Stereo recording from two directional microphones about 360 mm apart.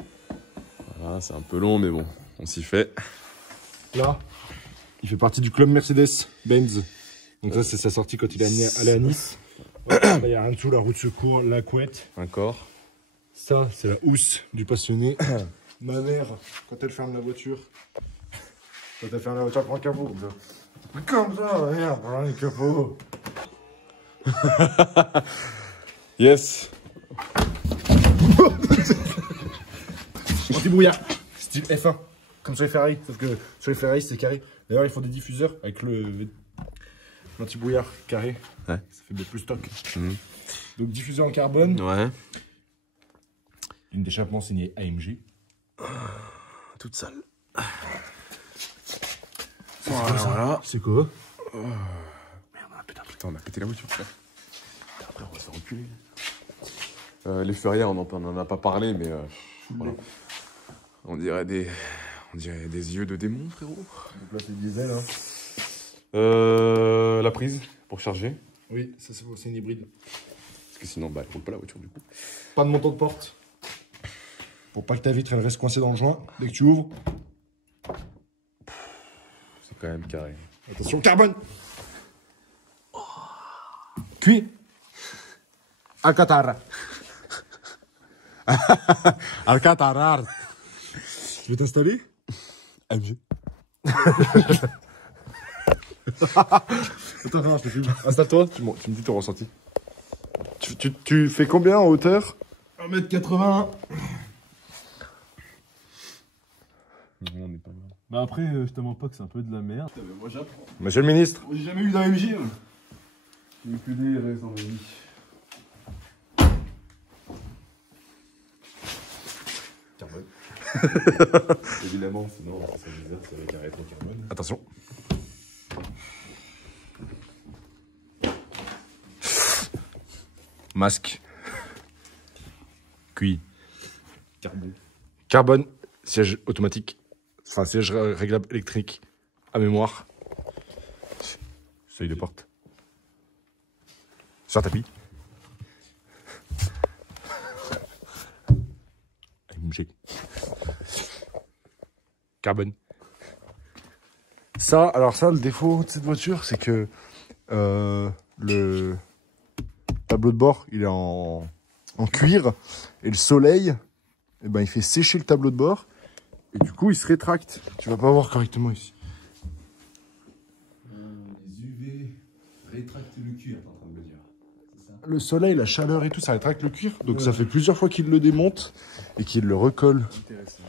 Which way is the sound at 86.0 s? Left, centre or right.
Centre.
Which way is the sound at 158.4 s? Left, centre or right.
Centre.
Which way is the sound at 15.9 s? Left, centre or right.
Centre.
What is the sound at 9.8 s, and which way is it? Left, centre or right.
Speech, centre.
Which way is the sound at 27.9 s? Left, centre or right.
Centre.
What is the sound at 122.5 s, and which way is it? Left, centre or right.
Speech, right.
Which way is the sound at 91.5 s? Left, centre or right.
Centre.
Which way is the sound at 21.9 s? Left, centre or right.
Centre.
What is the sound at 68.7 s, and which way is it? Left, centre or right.
Speech, right.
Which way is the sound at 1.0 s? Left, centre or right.
Centre.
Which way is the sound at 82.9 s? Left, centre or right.
Centre.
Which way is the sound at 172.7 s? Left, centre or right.
Left.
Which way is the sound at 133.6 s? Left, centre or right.
Centre.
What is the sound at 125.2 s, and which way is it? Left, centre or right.
Drum, centre.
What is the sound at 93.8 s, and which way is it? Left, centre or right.
Speech, centre.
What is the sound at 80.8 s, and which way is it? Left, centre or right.
Speech, right.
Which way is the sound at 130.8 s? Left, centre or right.
Centre.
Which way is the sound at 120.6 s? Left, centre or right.
Centre.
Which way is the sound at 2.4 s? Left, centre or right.
Centre.